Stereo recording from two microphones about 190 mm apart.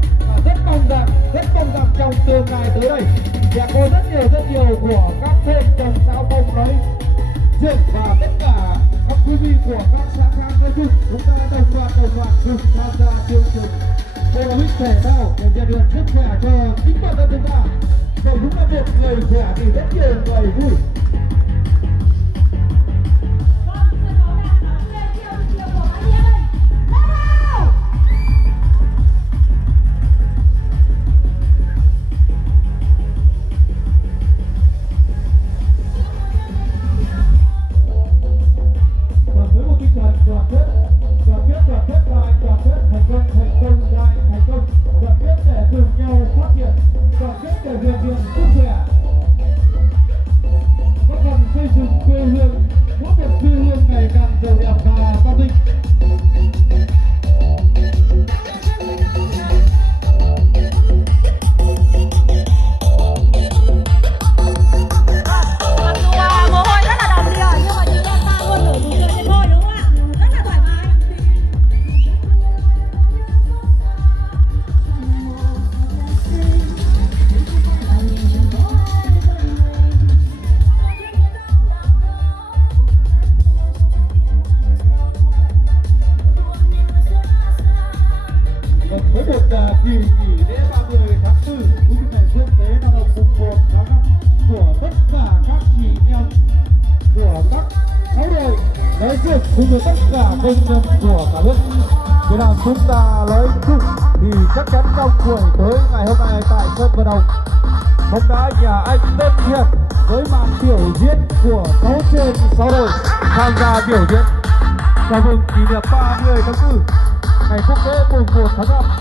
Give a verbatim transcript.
và rất mong rằng rất mong rằng trong tương lai tới đây sẽ có rất nhiều rất nhiều của các thôn trồng giao thông nói riêng và tất cả các quý vị của các xã khác nói chung, chúng ta đồng loạt đồng loạt cùng tham gia chương trình Olympic thể thao để rèn luyện sức khỏe cho chính bản thân chúng ta. Bởi chúng ta một người khỏe thì rất nhiều người vui. Kỳ nghỉ lễ ba mươi tháng tư cũng như ngày quốc tế lao động mùng một tháng năm của tất cả các chị em của các sáu đội nói riêng cũng như tất cả công nhân của cả nước Việt Nam chúng ta nói chung thì chắc chắn trong buổi tối ngày hôm nay tại sân vận động bóng đá nhà anh Tân Hiệp với màn biểu diễn của sáu trên sáu đội tham gia biểu diễn chào mừng kỷ niệm ba mươi tháng tư ngày quốc tế mùng một tháng năm.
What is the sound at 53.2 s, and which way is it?
Music, 50° right (ahead or behind).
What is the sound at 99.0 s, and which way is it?
Speech, 45° right (ahead or behind).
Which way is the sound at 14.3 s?
60° left (ahead or behind).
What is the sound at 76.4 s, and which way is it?
Music, 60° left (ahead or behind).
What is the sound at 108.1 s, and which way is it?
Music, 15° right (ahead or behind).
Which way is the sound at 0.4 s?
55° left (ahead or behind).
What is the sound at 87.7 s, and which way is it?
Music, 60° left (ahead or behind).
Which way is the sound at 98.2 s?
55° right (ahead or behind).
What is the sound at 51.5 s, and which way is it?
Music, 50° right (ahead or behind).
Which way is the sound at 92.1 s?
50° left (ahead or behind).